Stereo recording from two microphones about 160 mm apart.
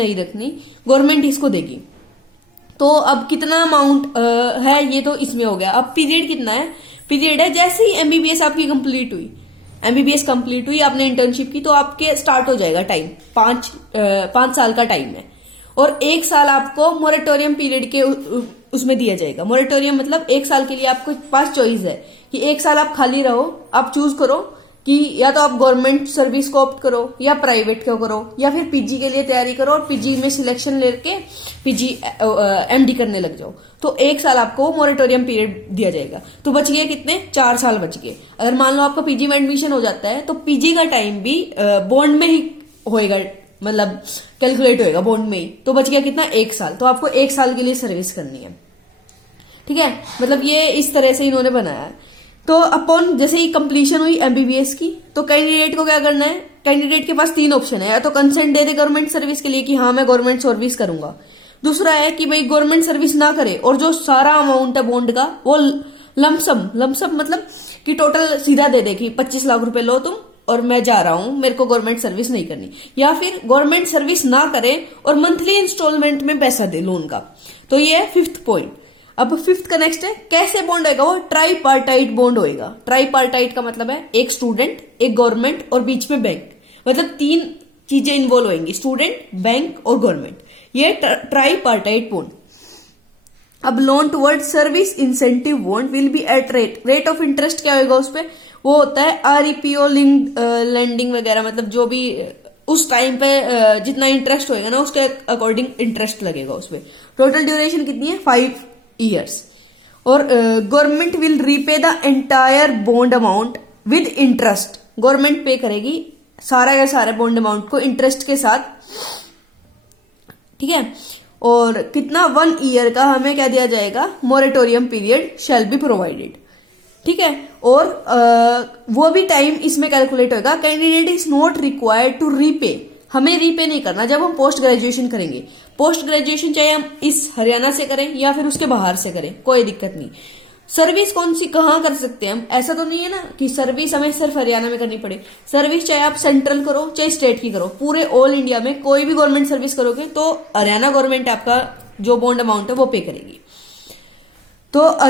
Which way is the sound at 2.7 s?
25° left (ahead or behind).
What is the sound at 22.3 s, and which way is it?
A woman's voice, 30° left (ahead or behind).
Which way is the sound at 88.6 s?
35° left (ahead or behind).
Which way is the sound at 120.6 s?
30° left (ahead or behind).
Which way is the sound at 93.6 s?
20° left (ahead or behind).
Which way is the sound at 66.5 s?
30° left (ahead or behind).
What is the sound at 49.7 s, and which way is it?
A woman's voice, 30° left (ahead or behind).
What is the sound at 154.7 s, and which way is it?
A woman's voice, 20° left (ahead or behind).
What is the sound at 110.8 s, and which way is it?
A woman's voice, 20° left (ahead or behind).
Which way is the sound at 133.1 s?
25° left (ahead or behind).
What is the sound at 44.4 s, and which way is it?
A woman's voice, 25° left (ahead or behind).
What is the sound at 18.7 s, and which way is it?
A woman's voice, 40° left (ahead or behind).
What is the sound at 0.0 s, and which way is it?
A woman's voice, 30° left (ahead or behind).